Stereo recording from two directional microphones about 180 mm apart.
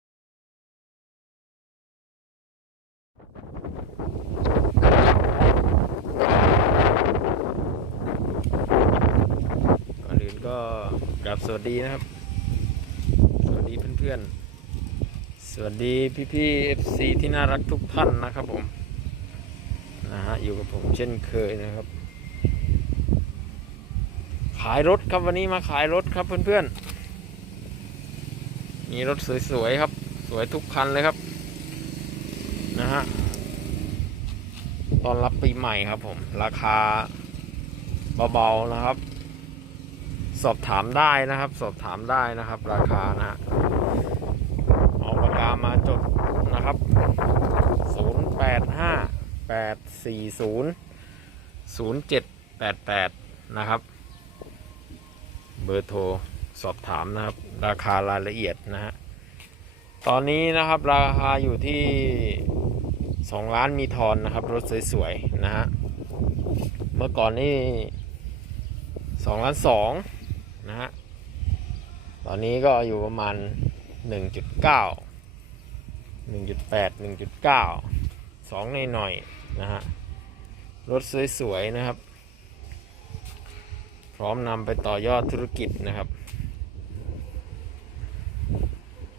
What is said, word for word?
ก่อนอื่นก็กราบสวัสดีนะครับสวัสดีเพื่อนๆสวัสดีพี่ๆ เอฟ ซี ที่น่ารักทุกท่านนะครับผมนะฮะอยู่กับผมเช่นเคยนะครับขายรถครับวันนี้มาขายรถครับเพื่อนๆมีรถสวยๆครับสวยทุกคันเลยครับนะฮะตอนรับปีใหม่ครับผมราคาเบาๆนะครับสอบถามได้นะครับสอบถามได้นะครับราคานะฮะเอาปากกามาจดนะครับศูนย์ แปด ห้า แปด สี่ ศูนย์ ศูนย์ เจ็ด แปด แปดนะครับเบอร์โทรสอบถามนะครับราคารายละเอียดนะฮะตอนนี้นะครับราคาอยู่ที่สองล้านมีทอนนะครับรถสวยๆนะฮะเมื่อก่อนนี่สองล้านสองนะฮะตอนนี้ก็อยู่ประมาณ หนึ่งจุดเก้า หนึ่งจุดแปด หนึ่งจุดเก้า สองหน่อยๆนะฮะรถสวยๆนะครับพร้อมนำไปต่อยอดธุรกิจนะครับ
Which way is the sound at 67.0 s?
Centre (ahead or behind).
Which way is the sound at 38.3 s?
10° right (ahead or behind).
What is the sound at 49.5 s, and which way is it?
Speech, 15° right (ahead or behind).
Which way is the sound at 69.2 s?
5° right (ahead or behind).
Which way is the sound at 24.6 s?
5° left (ahead or behind).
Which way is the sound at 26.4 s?
10° right (ahead or behind).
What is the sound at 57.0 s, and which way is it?
Speech, 15° left (ahead or behind).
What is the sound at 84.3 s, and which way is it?
Speech, centre (ahead or behind).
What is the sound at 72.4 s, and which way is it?
Speech, 5° left (ahead or behind).